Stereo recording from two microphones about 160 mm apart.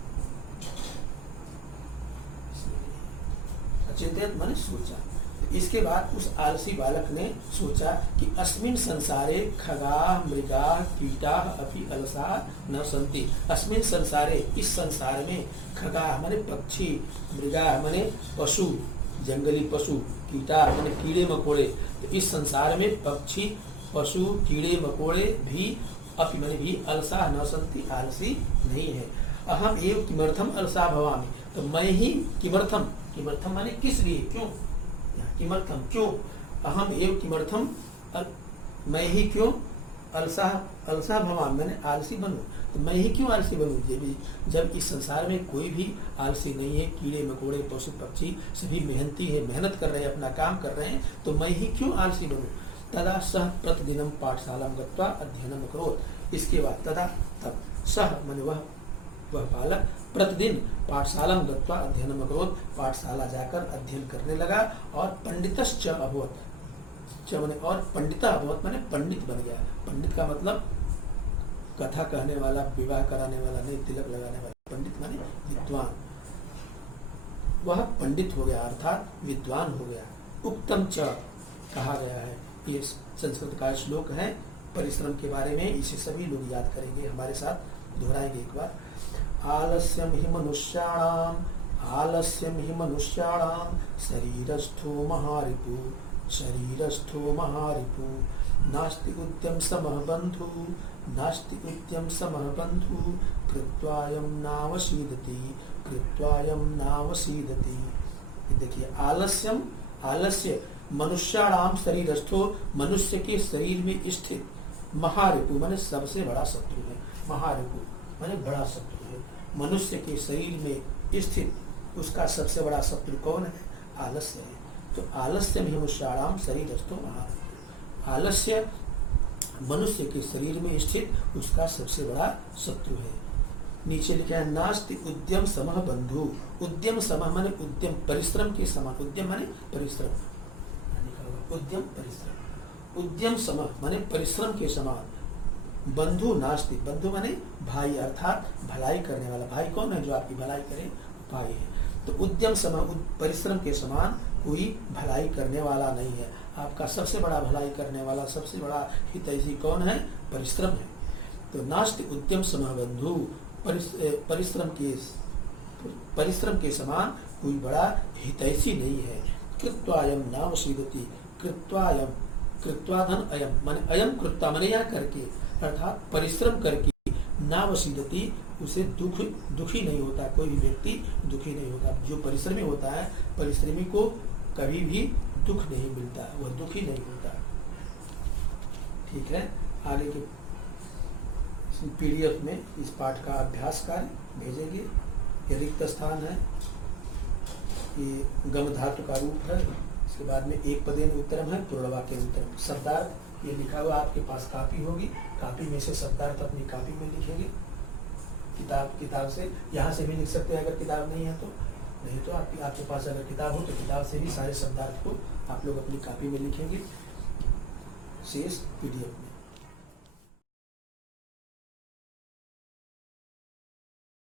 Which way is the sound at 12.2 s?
30° left (ahead or behind).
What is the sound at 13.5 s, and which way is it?
Speech, 25° left (ahead or behind).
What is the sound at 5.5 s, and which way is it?
Speech, 20° left (ahead or behind).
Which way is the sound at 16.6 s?
30° left (ahead or behind).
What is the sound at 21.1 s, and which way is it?
Speech, 30° left (ahead or behind).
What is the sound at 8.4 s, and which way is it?
Speech, 30° left (ahead or behind).